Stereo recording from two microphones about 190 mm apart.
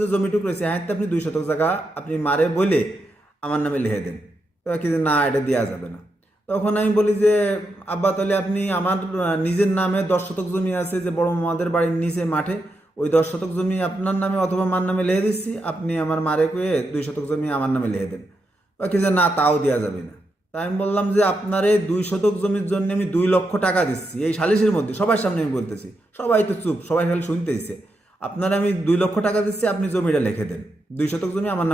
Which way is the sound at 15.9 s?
5° left (ahead or behind).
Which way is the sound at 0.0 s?
10° left (ahead or behind).